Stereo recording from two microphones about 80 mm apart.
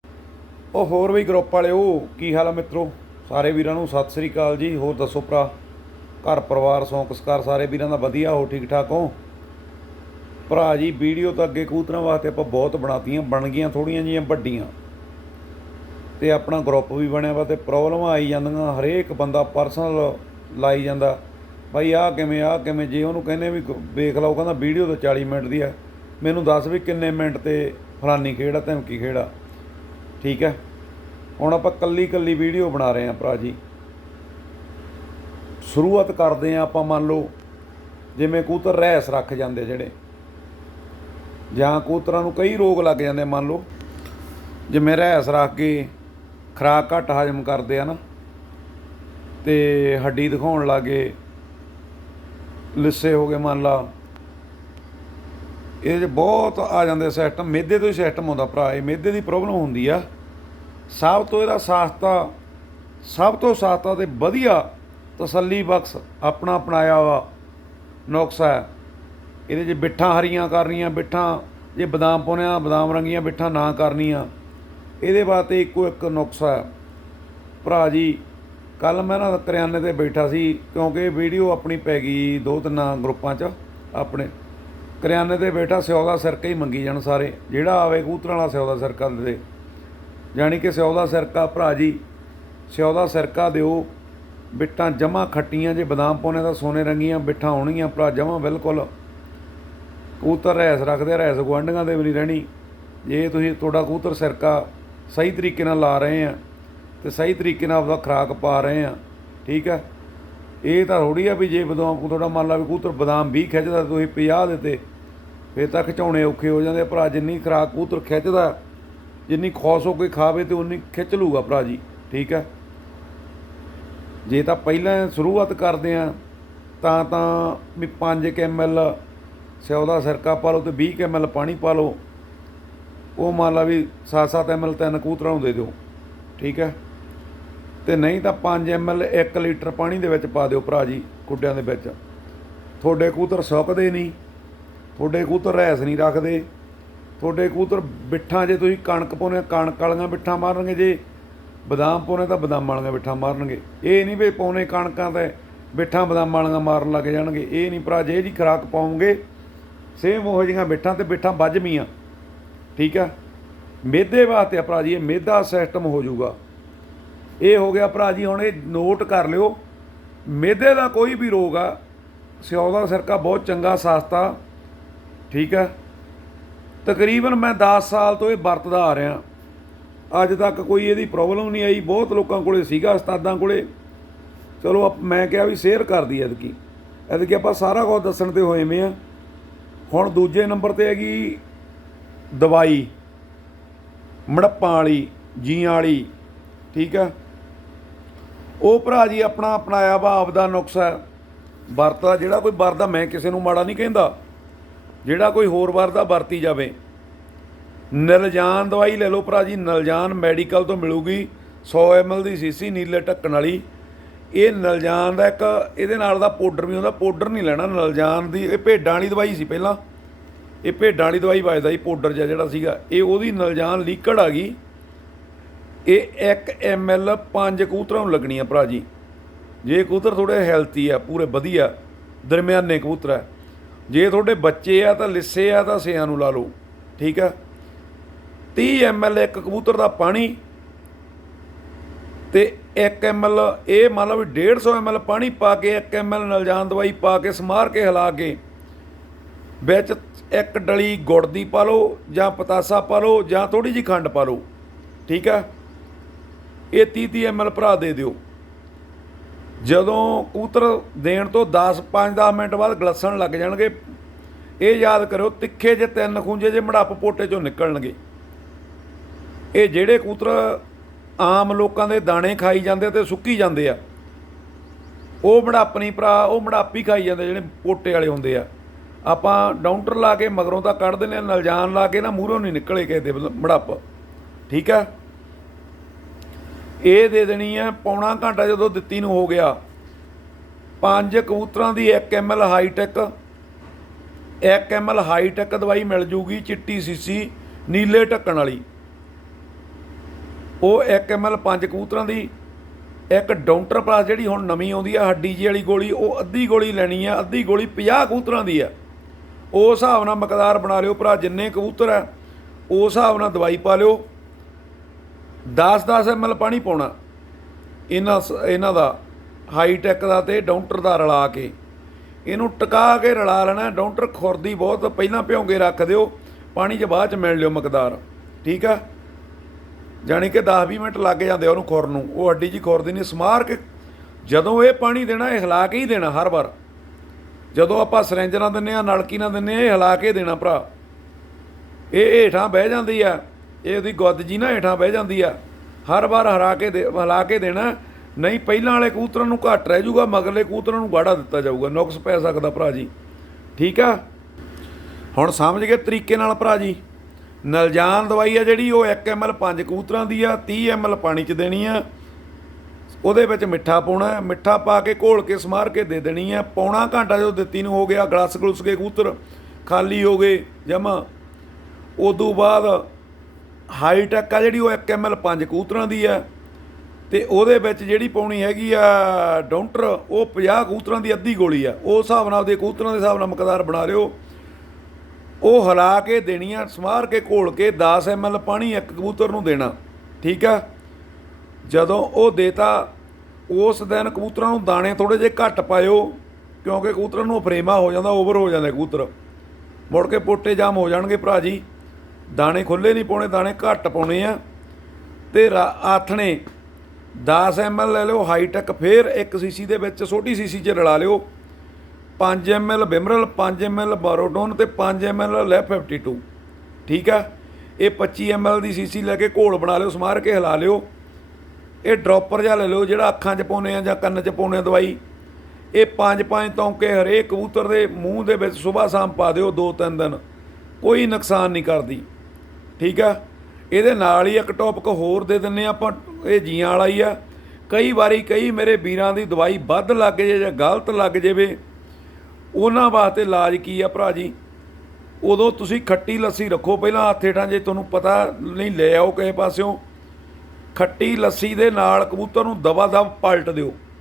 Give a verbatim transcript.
ਉਹ ਹੋਰ ਵੀ ਗਰੁੱਪ ਵਾਲਿਓ ਕੀ ਹਾਲ ਆ ਮਿੱਤਰੋ, ਸਾਰੇ ਵੀਰਾਂ ਨੂੰ ਸਤਿ ਸ੍ਰੀ ਅਕਾਲ ਜੀ। ਹੋਰ ਦੱਸੋ ਭਰਾ, ਘਰ ਪਰਿਵਾਰ ਸੌਂਕ ਸਕਾਰ ਸਾਰੇ ਵੀਰਾਂ ਦਾ ਵਧੀਆ ਹੋ, ਠੀਕ ਠਾਕ ਹੋ ਭਰਾ ਜੀ। ਵੀਡੀਓ ਤਾਂ ਅੱਗੇ ਕਬੂਤਰਾਂ ਵਾਸਤੇ ਆਪਾਂ ਬਹੁਤ ਬਣਾਤੀਆਂ, ਬਣ ਗਈਆਂ ਥੋੜ੍ਹੀਆਂ ਜਿਹੀਆਂ ਵੱਡੀਆਂ, ਅਤੇ ਆਪਣਾ ਗਰੁੱਪ ਵੀ ਬਣਿਆ ਵਾ। ਅਤੇ ਪ੍ਰੋਬਲਮਾਂ ਆਈ ਜਾਂਦੀਆਂ, ਹਰੇਕ ਬੰਦਾ ਪਰਸਨਲ ਲਾਈ ਜਾਂਦਾ, ਬਾਈ ਆਹ ਕਿਵੇਂ ਆਹ ਕਿਵੇਂ। ਜੇ ਉਹਨੂੰ ਕਹਿੰਦੇ ਵੀ ਵੇਖ ਲਓ, ਕਹਿੰਦਾ ਵੀਡੀਓ ਤਾਂ ਚਾਲੀ ਮਿੰਟ ਦੀ ਹੈ, ਮੈਨੂੰ ਦੱਸ ਵੀ ਕਿੰਨੇ ਮਿੰਟ 'ਤੇ ਫਲਾਨੀ ਖੇਡ ਆ, ਧਮਕੀ ਖੇਡ ਆ। ਠੀਕ ਹੈ, ਹੁਣ ਆਪਾਂ ਇਕੱਲੀ ਇਕੱਲੀ ਵੀਡੀਓ ਬਣਾ ਰਹੇ ਹਾਂ ਭਰਾ ਜੀ। ਸ਼ੁਰੂਆਤ ਕਰਦੇ ਹਾਂ ਆਪਾਂ, ਮੰਨ ਲਓ ਜਿਵੇਂ ਕਬੂਤਰ ਰਹਿਸ ਰੱਖ ਜਾਂਦੇ ਜਿਹੜੇ, ਜਾਂ ਕਬੂਤਰਾਂ ਨੂੰ ਕਈ ਰੋਗ ਲੱਗ ਜਾਂਦੇ, ਮੰਨ ਲਓ ਜਿਵੇਂ ਰਹਿਸ ਰੱਖ ਕੇ ਖੁਰਾਕ ਘੱਟ ਹਜ਼ਮ ਕਰਦੇ ਆ ਨਾ, ਅਤੇ ਹੱਡੀ ਦਿਖਾਉਣ ਲੱਗ ਗਏ, ਲਿੱਸੇ ਹੋ ਗਏ ਮੰਨ ਲਾ, ਇਹ 'ਚ ਬਹੁਤ ਆ ਜਾਂਦੇ ਸਿਸਟਮ। ਮਿਹਦੇ ਤੋਂ ਹੀ ਸਿਸਟਮ ਹੁੰਦਾ ਭਰਾ, ਇਹ ਮਿਹਦੇ ਦੀ ਪ੍ਰੋਬਲਮ ਹੁੰਦੀ ਆ। ਸਭ ਤੋਂ ਇਹਦਾ ਸਸਤਾ, ਸਭ ਤੋਂ ਸਸਤਾ ਅਤੇ ਵਧੀਆ ਤਸੱਲੀ ਬਖਸ਼ ਆਪਣਾ ਅਪਣਾਇਆ ਵਾ ਨੁਕਸਾ ਹੈ। ਇਹਦੇ 'ਚ ਬਿੱਠਾਂ ਹਰੀਆਂ ਕਰਨੀਆਂ, ਬਿੱਠਾਂ ਜੇ ਬਦਾਮ ਪਾਉਂਦੇ ਆ ਬਦਾਮ ਰੰਗੀਆਂ ਬਿੱਠਾਂ ਨਾ ਕਰਨੀਆਂ, ਇਹਦੇ ਵਾਸਤੇ ਇੱਕੋ ਇੱਕ ਨੁਕਸਾ ਹੈ ਭਰਾ ਜੀ। ਕੱਲ੍ਹ ਮੈਂ ਨਾ ਕਰਿਆਨੇ 'ਤੇ ਬੈਠਾ ਸੀ, ਕਿਉਂਕਿ ਵੀਡੀਓ ਆਪਣੀ ਪੈ ਗਈ ਦੋ ਤਿੰਨਾਂ ਗਰੁੱਪਾਂ 'ਚ। ਆਪਣੇ ਕਰਿਆਨੇ 'ਤੇ ਬੈਠਾ, ਸਿਓ ਦਾ ਸਿਰਕਾ ਹੀ ਮੰਗੀ ਜਾਣ ਸਾਰੇ, ਜਿਹੜਾ ਆਵੇ ਕਬੂਤਰਾਂ ਵਾਲਾ ਸਿਓ ਦਾ ਸਿਰਕਾ ਦੇ, ਜਾਣੀ ਕਿ ਸਿਓ ਦਾ ਸਿਰਕਾ ਭਰਾ ਜੀ, ਸਿਓ ਦਾ ਸਿਰਕਾ ਦਿਓ। ਬਿੱਟਾਂ ਜਮਾਂ ਖੱਟੀਆਂ, ਜੇ ਬਦਾਮ ਪਾਉਣੇ ਤਾਂ ਸੋਨੇ ਰੰਗੀਆਂ ਬਿੱਠਾਂ ਹੋਣਗੀਆਂ ਭਰਾ, ਜਮਾਂ ਬਿਲਕੁਲ। ਕਬੂਤਰ ਰਹਿਸ ਰੱਖਦੇ, ਰਹਿਸ ਗੁਆਂਢੀਆਂ ਦੇ ਵੀ ਨਹੀਂ ਰਹਿਣੀ। ਜੇ ਤੁਸੀਂ ਤੁਹਾਡਾ ਕਬੂਤਰ ਸਿਰਕਾ ਸਹੀ ਤਰੀਕੇ ਨਾਲ ਲਾ ਰਹੇ ਆ ਅਤੇ ਸਹੀ ਤਰੀਕੇ ਨਾਲ ਆਪਦਾ ਖੁਰਾਕ ਪਾ ਰਹੇ ਆ, ਠੀਕ ਹੈ। ਇਹ ਤਾਂ ਥੋੜ੍ਹੀ ਆ ਵੀ ਜੇ ਬਦਾਮ ਤੁਹਾਡਾ ਮੰਨ ਲਾ ਵੀ ਕਬੂਤਰ ਬਦਾਮ ਵੀਹ ਖਿੱਚਦਾ, ਤੁਸੀਂ ਪੰਜਾਹ ਦਿੱਤੇ, ਫਿਰ ਤਾਂ ਖਿਚਾਉਣੇ ਔਖੇ ਹੋ ਜਾਂਦੇ ਭਰਾ। ਜਿੰਨੀ ਖੁਰਾਕ ਕਬੂਤਰ ਖਿੱਚਦਾ, ਜਿੰਨੀ ਖੁਸ਼ ਹੋ ਕੇ ਖਾਵੇ ਅਤੇ ਉਨੀ ਖਿੱਚ ਲੂਗਾ ਭਰਾ ਜੀ, ਠੀਕ ਹੈ। ਜੇ ਤਾਂ ਪਹਿਲਾਂ ਸ਼ੁਰੂਆਤ ਕਰਦੇ ਹਾਂ ਤਾਂ ਤਾਂ ਵੀ ਪੰਜ ਕੁ ਐਮ ਐਲ ਸਿਓ ਦਾ ਸਿਰਕਾ ਪਾ ਲਓ ਅਤੇ ਵੀਹ ਕੁ ਐਮ ਐਲ ਪਾਣੀ ਪਾ ਲਓ। ਉਹ ਮੰਨ ਲਾ ਵੀ ਸੱਤ ਸੱਤ ਐਮ ਐਲ ਤਿੰਨ ਕਬੂਤਰਾਂ ਨੂੰ ਦੇ ਦਿਓ, ਠੀਕ ਹੈ। ਅਤੇ ਨਹੀਂ ਤਾਂ ਪੰਜ ਐਮ ਐਲ ਇੱਕ ਲੀਟਰ ਪਾਣੀ ਦੇ ਵਿੱਚ ਪਾ ਦਿਓ ਭਰਾ ਜੀ, ਕੁੱਡਿਆਂ ਦੇ ਵਿੱਚ। ਤੁਹਾਡੇ ਕਬੂਤਰ ਸੁੱਕਦੇ ਨਹੀਂ, ਤੁਹਾਡੇ ਕਬੂਤਰ ਰਹਿਸ ਨਹੀਂ ਰੱਖਦੇ, ਤੁਹਾਡੇ ਕਬੂਤਰ ਬਿੱਠਾਂ ਜੇ ਤੁਸੀਂ ਕਣਕ ਪਾਉਂਦੇ, ਕਣਕ ਵਾਲੀਆਂ ਬਿੱਠਾਂ ਮਾਰਨਗੇ, ਜੇ ਬਦਾਮ ਪਾਉਣੇ ਤਾਂ ਬਦਾਮ ਵਾਲੀਆਂ ਬਿੱਠਾਂ ਮਾਰਨਗੇ। ਇਹ ਨਹੀਂ ਵੀ ਪਾਉਣੇ ਕਣਕਾਂ 'ਤੇ ਬਿੱਠਾਂ ਬਦਾਮ ਵਾਲੀਆਂ ਮਾਰਨ ਲੱਗ ਜਾਣਗੇ, ਇਹ ਨਹੀਂ ਭਰਾ। ਜੇ ਜੀ ਖੁਰਾਕ ਪਾਉਂਗੇ ਸੇਮ ਉਹੋ ਜਿਹੀਆਂ ਬਿੱਠਾਂ, ਅਤੇ ਬਿੱਠਾਂ ਵੱਜਵੀਆਂ, ਠੀਕ ਆ। ਮਿਹਦੇ ਵਾਸਤੇ ਆ ਭਰਾ ਜੀ, ਇਹ ਮਿਹਦਾ ਸਿਸਟਮ ਹੋ ਜਾਊਗਾ। ਇਹ ਹੋ ਗਿਆ ਭਰਾ ਜੀ। ਹੁਣ ਇਹ ਨੋਟ ਕਰ ਲਿਓ, ਮਿਹਦੇ ਦਾ ਕੋਈ ਵੀ ਰੋਗ ਆ, ਸਿਓ ਦਾ ਸਿਰਕਾ ਬਹੁਤ ਚੰਗਾ ਸਸਤਾ, ਠੀਕ ਹੈ। ਤਕਰੀਬਨ ਮੈਂ ਦਸ ਸਾਲ ਤੋਂ ਇਹ ਵਰਤਦਾ ਆ ਰਿਹਾ, ਅੱਜ ਤੱਕ ਕੋਈ ਇਹਦੀ ਪ੍ਰੋਬਲਮ ਨਹੀਂ ਆਈ। ਬਹੁਤ ਲੋਕਾਂ ਕੋਲ ਸੀਗਾ, ਉਸਤਾਦਾਂ ਕੋਲ, ਚਲੋ ਮੈਂ ਕਿਹਾ ਵੀ ਸ਼ੇਅਰ ਕਰਦੀ ਐਤਕੀ ਐਤਕੀ ਆਪਾਂ ਸਾਰਾ ਕੁਝ ਦੱਸਣ 'ਤੇ ਹੋਏ ਵੇ ਹਾਂ। ਹੁਣ ਦੂਜੇ ਨੰਬਰ 'ਤੇ ਹੈਗੀ ਦਵਾਈ ਮੜੱਪਾਂ ਵਾਲੀ, ਜੀਆਂ ਵਾਲੀ, ਠੀਕ ਹੈ। ਉਹ ਭਰਾ ਜੀ ਆਪਣਾ ਅਪਣਾਇਆ ਵਾ ਆਪਦਾ ਨੁਕਸਾ ਵਰਤਦਾ। ਜਿਹੜਾ ਕੋਈ ਵਰਤਦਾ, ਮੈਂ ਕਿਸੇ ਨੂੰ ਮਾੜਾ ਨਹੀਂ ਕਹਿੰਦਾ, ਜਿਹੜਾ ਕੋਈ ਹੋਰ ਵਰਤਦਾ ਵਰਤੀ ਜਾਵੇ। ਨਲਜਾਨ ਦਵਾਈ ਲੈ ਲਓ ਭਰਾ ਜੀ, ਨਲਜਾਨ ਮੈਡੀਕਲ ਤੋਂ ਮਿਲੂਗੀ, ਸੌ ਐਮ ਐਲ ਦੀ ਸੀਸੀ ਨੀਲੇ ਢੱਕਣ ਵਾਲੀ। ਇਹ ਨਲਜਾਨ ਦਾ ਇੱਕ ਇਹਦੇ ਨਾਲ ਦਾ ਪਾਊਡਰ ਵੀ ਹੁੰਦਾ, ਪਾਊਡਰ ਨਹੀਂ ਲੈਣਾ ਨਲਜਾਨ ਦੀ। ਇਹ ਭੇਡਾਂ ਵਾਲੀ ਦਵਾਈ ਸੀ ਪਹਿਲਾਂ, ਇਹ ਭੇਡਾਂ ਵਾਲੀ ਦਵਾਈ ਵੱਜਦਾ ਸੀ ਪਾਊਡਰ ਜਿਹਾ ਜਿਹੜਾ ਸੀਗਾ, ਇਹ ਉਹਦੀ ਨਲਜਾਨ ਲੀਕੜ ਆ ਗਈ। ਇਹ ਇੱਕ ਐਮ ਐਲ ਪੰਜ ਕਬੂਤਰਾਂ ਨੂੰ ਲੱਗਣੀ ਆ ਭਰਾ ਜੀ। ਜੇ ਕਬੂਤਰ ਥੋੜ੍ਹੇ ਹੈਲਥੀ ਆ, ਪੂਰੇ ਵਧੀਆ ਦਰਮਿਆਨੇ ਕਬੂਤਰ ਹੈ। ਜੇ ਤੁਹਾਡੇ ਬੱਚੇ ਆ ਤਾਂ ਲਿੱਸੇ ਆ ਤਾਂ ਸਿਆਂ ਨੂੰ ਲਾ ਲਓ, ਠੀਕ ਆ। ਤੀਹ ਐਮ ਐਲ ਇੱਕ ਕਬੂਤਰ ਦਾ ਪਾਣੀ, ਤੇ ਇੱਕ ਐਮ ਐਲ ਇਹ ਮੰਨ ਲਓ ਵੀ ਡੇਢ ਸੌ ਐਮ ਐਲ ਪਾਣੀ ਪਾ ਕੇ ਇੱਕ ਐਮ ਐਲ ਨਲਜਾਨ ਦਵਾਈ ਪਾ ਕੇ ਸਮਾਰ ਕੇ ਹਿਲਾ ਕੇ ਵਿੱਚ ਇੱਕ ਡਲੀ ਗੁੜ ਦੀ ਪਾ ਲਓ ਜਾਂ ਪਤਾਸਾ ਪਾ ਲਓ ਜਾਂ ਥੋੜ੍ਹੀ ਜਿਹੀ ਖੰਡ ਪਾ ਲਓ, ਠੀਕ ਆ। ਇਹ ਤੀਹ ਤੀਹ ਐਮ ਐਲ ਭਰਾ ਦੇ ਦਿਓ। ਜਦੋਂ ਕਬੂਤਰ ਦੇਣ ਤੋਂ ਦਸ ਪੰਜ ਦਸ ਮਿੰਟ ਬਾਅਦ ਗਲਸਣ ਲੱਗ ਜਾਣਗੇ, ਇਹ ਯਾਦ ਕਰਿਓ ਤਿੱਖੇ ਜਿਹੇ ਤਿੰਨ ਖੂੰਜੇ ਜਿਹੇ ਮੜੱਪ ਪੋਟੇ 'ਚੋਂ ਨਿਕਲਣਗੇ। ਇਹ ਜਿਹੜੇ ਕਬੂਤਰ ਆਮ ਲੋਕਾਂ ਦੇ ਦਾਣੇ ਖਾਈ ਜਾਂਦੇ ਅਤੇ ਸੁੱਕੀ ਜਾਂਦੇ ਆ, ਉਹ ਮੜੱਪ ਨਹੀਂ ਭਰਾ, ਉਹ ਮੜੱਪ ਹੀ ਖਾਈ ਜਾਂਦੇ ਜਿਹੜੇ ਪੋਟੇ ਵਾਲੇ ਹੁੰਦੇ ਆ। ਆਪਾਂ ਡਾਊਂਟਰ ਲਾ ਕੇ ਮਗਰੋਂ ਤਾਂ ਕੱਢ ਦਿੰਦੇ ਹਾਂ, ਨਲਜਾਨ ਲਾ ਕੇ ਨਾ ਮੂਹਰੋਂ ਨਹੀਂ ਨਿਕਲੇ ਕਿਸੇ ਦੇ ਮੜੱਪ, ਠੀਕ ਆ। ਇਹ ਦੇ ਦੇਣੀ ਹੈ ਪੌਣਾ ਘੰਟਾ ਜਦੋਂ ਦਿੱਤੀ ਨੂੰ ਹੋ ਗਿਆ। ਪੰਜ ਕਬੂਤਰਾਂ ਦੀ ਇੱਕ ਐਮ ਐਲ ਹਾਈਟੈਕ ਇੱਕ ਐਮ ਐਲ ਹਾਈਟੈਕ ਦਵਾਈ ਮਿਲ ਜੂਗੀ ਚਿੱਟੀ ਸੀਸੀ ਨੀਲੇ ਢੱਕਣ ਵਾਲੀ, ਉਹ ਇੱਕ ਐਮ ਐਲ ਪੰਜ ਕਬੂਤਰਾਂ ਦੀ। ਇੱਕ ਡਾਊਂਟਰ ਪਲੱਸ ਜਿਹੜੀ ਹੁਣ ਨਵੀਂ ਆਉਂਦੀ ਆ ਹੱਡੀ ਜੀ ਵਾਲੀ ਗੋਲੀ, ਉਹ ਅੱਧੀ ਗੋਲੀ ਲੈਣੀ ਆ। ਅੱਧੀ ਗੋਲੀ ਪੰਜਾਹ ਕਬੂਤਰਾਂ ਦੀ ਆ। ਉਸ ਹਿਸਾਬ ਨਾਲ ਮਕਦਾਰ ਬਣਾ ਲਿਓ ਭਰਾ, ਜਿੰਨੇ ਕਬੂਤਰ ਆ ਉਸ ਹਿਸਾਬ ਨਾਲ ਦਵਾਈ ਪਾ ਲਿਓ। ਦਸ ਦਸ ਐਮ ਐਲ ਪਾਣੀ ਪਾਉਣਾ ਇਹਨਾਂ ਇਹਨਾਂ ਦਾ ਹਾਈਟੈਕ ਦਾ ਅਤੇ ਡਾਊਂਟਰ ਦਾ ਰਲਾ ਕੇ, ਇਹਨੂੰ ਟਿਕਾ ਕੇ ਰਲਾ ਲੈਣਾ। ਡਾਊਂਟਰ ਖੁਰਦੀ ਬਹੁਤ ਪਹਿਲਾਂ ਭਿਉਂ ਕੇ ਰੱਖ ਦਿਓ, ਪਾਣੀ 'ਚ ਬਾਅਦ 'ਚ ਮਿਲ ਲਿਓ ਮਕਦਾਰ, ਠੀਕ ਆ। ਜਾਣੀ ਕਿ ਦਸ ਵੀਹ ਮਿੰਟ ਲੱਗ ਜਾਂਦੇ ਉਹਨੂੰ ਖੁਰ ਨੂੰ, ਉਹ ਅੱਡੀ ਜੀ ਖੁਰਦੀ ਨਹੀਂ। ਸਮਾਰ ਕੇ ਜਦੋਂ ਇਹ ਪਾਣੀ ਦੇਣਾ, ਇਹ ਹਿਲਾ ਕੇ ਹੀ ਦੇਣਾ ਹਰ ਵਾਰ। ਜਦੋਂ ਆਪਾਂ ਸਿਰਿੰਜ ਨਾਲ ਦਿੰਦੇ ਹਾਂ, ਨਲਕੀ ਨਾਲ ਦਿੰਦੇ ਹਾਂ, ਇਹ ਹਿਲਾ ਕੇ ਦੇਣਾ ਭਰਾ। ਇਹ ਹੇਠਾਂ ਬਹਿ ਜਾਂਦੀ ਆ, ਇਹ ਉਹਦੀ ਗੁੱਦ ਜੀ ਨਾ ਹੇਠਾਂ ਬਹਿ ਜਾਂਦੀ ਆ। ਹਰ ਵਾਰ ਹਰਾ ਕੇ ਦੇ ਹਿਲਾ ਕੇ ਦੇਣਾ, ਨਹੀਂ ਪਹਿਲਾਂ ਵਾਲੇ ਕਬੂਤਰਾਂ ਨੂੰ ਘੱਟ ਰਹਿ ਜਾਊਗਾ, ਮਗਰਲੇ ਕਬੂਤਰਾਂ ਨੂੰ ਗਾੜਾ ਦਿੱਤਾ ਜਾਊਗਾ, ਨੁਕਸ ਪੈ ਸਕਦਾ ਭਰਾ ਜੀ, ਠੀਕ ਆ। ਹੁਣ ਸਮਝ ਗਏ ਤਰੀਕੇ ਨਾਲ ਭਰਾ ਜੀ। ਨਲਜਾਨ ਦਵਾਈ ਆ ਜਿਹੜੀ, ਉਹ ਇੱਕ ਐਮ ਐਲ ਪੰਜ ਕਬੂਤਰਾਂ ਦੀ ਆ, ਤੀਹ ਐਮ ਐਲ ਪਾਣੀ 'ਚ ਦੇਣੀ ਆ। ਉਹਦੇ ਵਿੱਚ ਮਿੱਠਾ ਪਾਉਣਾ, ਮਿੱਠਾ ਪਾ ਕੇ ਘੋਲ ਕੇ ਸਮਾਰ ਕੇ ਦੇ ਦੇਣੀ ਆ। ਪੌਣਾ ਘੰਟਾ ਜਦੋਂ ਦਿੱਤੀ ਨੂੰ ਹੋ ਗਿਆ, ਗਲਸ ਗਲੁਸ ਕੇ ਕਬੂਤਰ ਖਾਲੀ ਹੋ ਗਏ ਜਮਾ, ਉਦੋਂ ਬਾਅਦ ਹਾਈਟੈਕ ਆ ਜਿਹੜੀ, ਉਹ ਇੱਕ ਐਮ ਐਲ ਪੰਜ ਕਬੂਤਰਾਂ ਦੀ ਆ। ਅਤੇ ਉਹਦੇ ਵਿੱਚ ਜਿਹੜੀ ਪਾਉਣੀ ਹੈਗੀ ਆ ਡਾਊਂਟਰ, ਉਹ ਪੰਜਾਹ ਕਬੂਤਰਾਂ ਦੀ ਅੱਧੀ ਗੋਲੀ ਆ। ਉਸ ਹਿਸਾਬ ਨਾਲ ਉਹਦੇ ਕਬੂਤਰਾਂ ਦੇ ਹਿਸਾਬ ਨਾਲ ਮਕਦਾਰ ਬਣਾ ਲਿਓ। ਉਹ ਹਿਲਾ ਕੇ ਦੇਣੀ ਆ, ਸਮਾਰ ਕੇ ਘੋਲ ਕੇ। ਦਸ ਐਮ ਐਲ ਪਾਣੀ ਇੱਕ ਕਬੂਤਰ ਨੂੰ ਦੇਣਾ, ਠੀਕ ਆ। ਜਦੋਂ ਉਹ ਦੇਤਾ, ਉਸ ਦਿਨ ਕਬੂਤਰਾਂ ਨੂੰ ਦਾਣੇ ਥੋੜ੍ਹੇ ਜਿਹੇ ਘੱਟ ਪਾਇਓ, ਕਿਉਂਕਿ ਕਬੂਤਰਾਂ ਨੂੰ ਫਰੇਮਾ ਹੋ ਜਾਂਦਾ, ਓਵਰ ਹੋ ਜਾਂਦਾ ਕਬੂਤਰ, ਮੁੜ ਕੇ ਪੋਟੇ ਜਾਮ ਹੋ ਜਾਣਗੇ ਭਰਾ ਜੀ। ਦਾਣੇ ਖੁੱਲ੍ਹੇ ਨਹੀਂ ਪਾਉਣੇ, ਦਾਣੇ ਘੱਟ ਪਾਉਣੇ ਆ। ਅਤੇ ਰਾ ਆਥਣੇ ਦਸ ਐਮ ਐਲ ਲੈ ਲਿਓ ਹਾਈਟੈਕ, ਫਿਰ ਇੱਕ ਸੀਸੀ ਦੇ ਵਿੱਚ ਛੋਟੀ ਸੀਸੀ 'ਚ ਰਲਾ ਲਿਓ। ਪੰਜ ਐਮ ਐਲ ਬਿਮਰਲ, ਪੰਜ ਐਮ ਐਲ ਬਾਰੋਡੋਨ ਅਤੇ ਪੰਜ ਐਮ ਐਲ ਲੈਫ ਫਿਫਟੀ ਟੂ, ਠੀਕ ਆ। ਇਹ ਪੱਚੀ ਐਮ ਐਲ ਦੀ ਸੀਸੀ ਲੈ ਕੇ ਘੋਲ ਬਣਾ ਲਿਓ, ਸਮਾਰ ਕੇ ਹਿਲਾ ਲਿਓ। ਇਹ ਡਰੋਪਰ ਜਿਹਾ ਲੈ ਲਿਓ ਜਿਹੜਾ ਅੱਖਾਂ 'ਚ ਪਾਉਂਦੇ ਆ ਜਾਂ ਕੰਨ 'ਚ ਪਾਉਂਦੇ ਆ ਦਵਾਈ। ਇਹ ਪੰਜ ਪੰਜ ਤੌਂਕੇ ਹਰੇਕ ਕਬੂਤਰ ਦੇ ਮੂੰਹ ਦੇ ਵਿੱਚ ਸੁਬਾਹ ਸ਼ਾਮ ਪਾ ਦਿਓ, ਦੋ ਤਿੰਨ ਦਿਨ, ਕੋਈ ਨੁਕਸਾਨ ਨਹੀਂ ਕਰਦੀ, ਠੀਕ ਆ। ਇਹਦੇ ਨਾਲ ਹੀ ਇੱਕ ਟੌਪਿਕ ਹੋਰ ਦੇ ਦਿੰਦੇ ਆਪਾਂ, ਇਹ ਜੀਆਂ ਵਾਲਾ ਹੀ ਆ। ਕਈ ਵਾਰੀ ਕਈ ਮੇਰੇ ਵੀਰਾਂ ਦੀ ਦਵਾਈ ਵੱਧ ਲੱਗ ਜੇ ਜਾਂ ਗਲਤ ਲੱਗ ਜਾਵੇ, ਉਹਨਾਂ ਵਾਸਤੇ ਇਲਾਜ ਕੀ ਆ ਭਰਾ ਜੀ। ਉਦੋਂ ਤੁਸੀਂ ਖੱਟੀ ਲੱਸੀ ਰੱਖੋ ਪਹਿਲਾਂ ਹੱਥ ਹੇਠਾਂ, ਜੇ ਤੁਹਾਨੂੰ ਪਤਾ ਨਹੀਂ ਲੈ ਆਓ ਕਿਸੇ ਪਾਸਿਓਂ। ਖੱਟੀ ਲੱਸੀ ਦੇ ਨਾਲ ਕਬੂਤਰ ਨੂੰ ਦਵਾ ਦਵ ਪਲਟ ਦਿਓ।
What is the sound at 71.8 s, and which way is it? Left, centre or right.
A man's voice, centre.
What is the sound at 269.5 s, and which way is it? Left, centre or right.
A man's voice, centre.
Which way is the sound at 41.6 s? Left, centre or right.
Left.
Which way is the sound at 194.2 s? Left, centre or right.
Centre.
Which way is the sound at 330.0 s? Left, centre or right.
Centre.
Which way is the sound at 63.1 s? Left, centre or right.
Centre.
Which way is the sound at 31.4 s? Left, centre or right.
Left.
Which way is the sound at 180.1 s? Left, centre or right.
Left.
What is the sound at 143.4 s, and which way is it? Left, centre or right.
A man's voice, centre.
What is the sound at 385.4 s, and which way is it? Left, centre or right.
A man's voice, centre.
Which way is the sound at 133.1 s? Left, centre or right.
Left.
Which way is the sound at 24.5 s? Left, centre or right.
Centre.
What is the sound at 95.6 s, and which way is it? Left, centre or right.
A man's voice, left.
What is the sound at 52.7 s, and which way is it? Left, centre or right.
A man's voice, centre.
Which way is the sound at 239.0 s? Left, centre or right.
Centre.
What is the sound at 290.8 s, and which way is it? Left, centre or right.
A man's voice, centre.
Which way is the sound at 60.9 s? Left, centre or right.
Centre.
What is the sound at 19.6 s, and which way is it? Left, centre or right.
A man's voice, centre.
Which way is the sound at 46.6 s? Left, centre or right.
Centre.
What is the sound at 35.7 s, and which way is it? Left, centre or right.
A man's voice, left.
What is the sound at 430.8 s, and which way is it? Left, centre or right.
A man's voice, centre.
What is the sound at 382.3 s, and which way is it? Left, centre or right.
A man's voice, centre.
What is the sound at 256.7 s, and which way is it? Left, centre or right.
A man's voice, centre.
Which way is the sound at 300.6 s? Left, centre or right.
Centre.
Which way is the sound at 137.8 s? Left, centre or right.
Centre.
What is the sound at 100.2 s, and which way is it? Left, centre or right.
A man's voice, centre.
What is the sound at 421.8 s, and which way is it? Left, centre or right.
Speech, centre.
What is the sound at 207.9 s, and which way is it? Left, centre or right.
A man's voice, centre.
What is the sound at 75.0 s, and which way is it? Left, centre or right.
A man's voice, left.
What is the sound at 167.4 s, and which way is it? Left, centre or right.
A man's voice, left.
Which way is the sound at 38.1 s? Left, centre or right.
Left.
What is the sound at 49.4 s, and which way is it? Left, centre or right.
A man's voice, centre.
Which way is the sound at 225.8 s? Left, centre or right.
Centre.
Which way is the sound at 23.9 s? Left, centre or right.
Left.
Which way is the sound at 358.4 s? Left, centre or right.
Centre.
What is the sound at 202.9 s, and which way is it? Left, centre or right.
A man's voice, left.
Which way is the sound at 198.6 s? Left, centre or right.
Centre.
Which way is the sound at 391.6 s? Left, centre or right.
Centre.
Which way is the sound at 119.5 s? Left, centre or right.
Centre.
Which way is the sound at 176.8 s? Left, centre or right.
Centre.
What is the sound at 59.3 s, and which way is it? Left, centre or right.
A man's voice, centre.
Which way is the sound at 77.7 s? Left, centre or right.
Left.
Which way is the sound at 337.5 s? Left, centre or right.
Centre.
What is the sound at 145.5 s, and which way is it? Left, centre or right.
A man's voice, centre.